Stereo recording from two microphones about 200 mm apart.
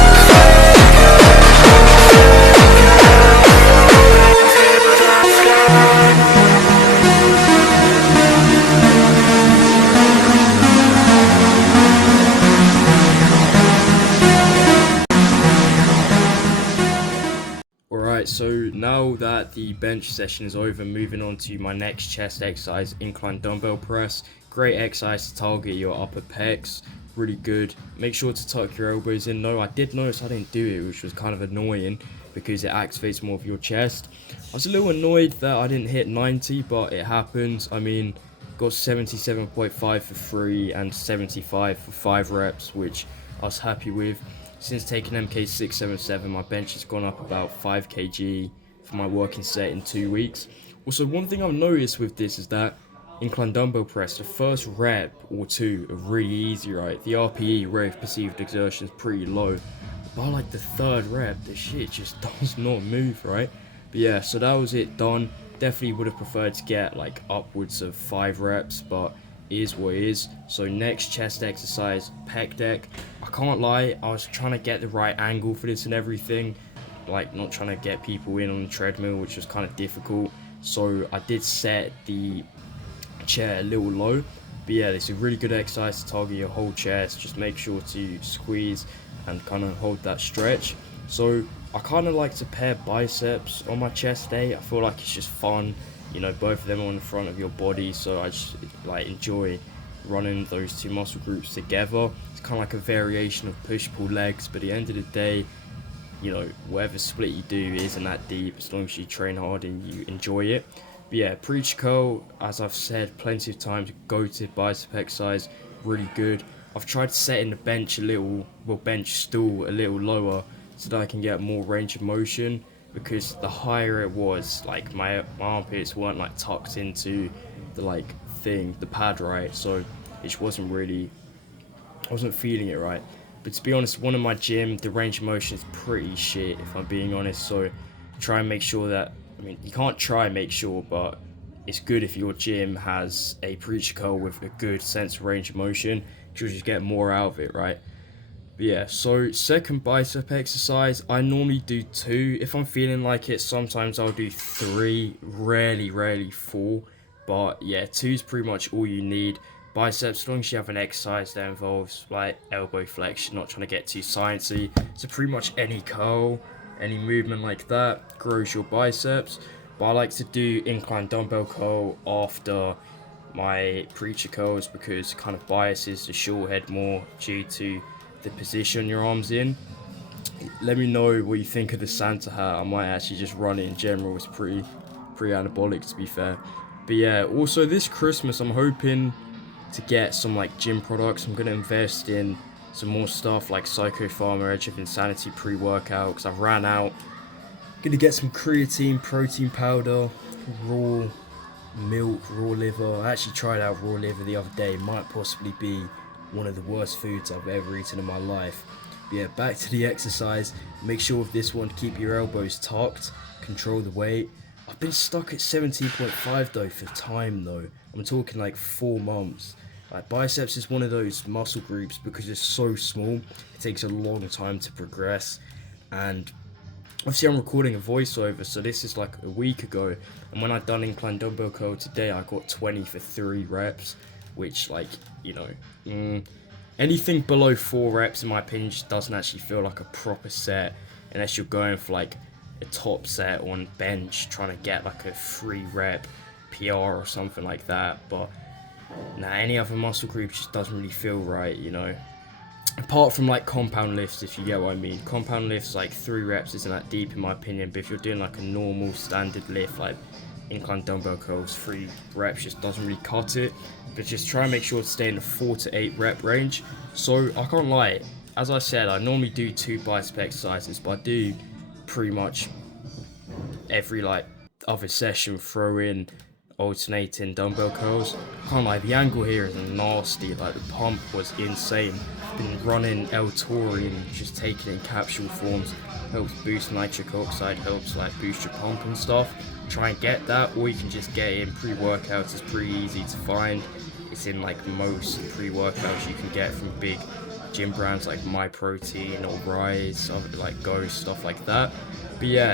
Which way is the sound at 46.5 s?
50° left (ahead or behind).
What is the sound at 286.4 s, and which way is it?
Speech, 55° left (ahead or behind).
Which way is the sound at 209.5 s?
55° left (ahead or behind).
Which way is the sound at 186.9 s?
60° left (ahead or behind).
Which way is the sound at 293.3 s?
60° left (ahead or behind).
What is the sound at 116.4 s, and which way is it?
Speech, 50° left (ahead or behind).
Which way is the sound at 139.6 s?
40° left (ahead or behind).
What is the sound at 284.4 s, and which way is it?
Speech, 60° left (ahead or behind).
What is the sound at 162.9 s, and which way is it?
Speech, 50° left (ahead or behind).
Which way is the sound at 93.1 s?
45° left (ahead or behind).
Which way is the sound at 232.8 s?
50° left (ahead or behind).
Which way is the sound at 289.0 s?
60° left (ahead or behind).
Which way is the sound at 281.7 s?
60° left (ahead or behind).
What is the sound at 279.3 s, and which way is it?
Speech, 55° left (ahead or behind).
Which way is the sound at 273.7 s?
55° left (ahead or behind).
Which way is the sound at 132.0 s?
45° left (ahead or behind).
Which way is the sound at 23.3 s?
50° left (ahead or behind).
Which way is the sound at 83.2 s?
45° left (ahead or behind).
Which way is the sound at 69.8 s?
50° left (ahead or behind).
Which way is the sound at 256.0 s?
55° left (ahead or behind).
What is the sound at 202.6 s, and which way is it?
Speech, 60° left (ahead or behind).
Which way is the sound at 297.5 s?
60° left (ahead or behind).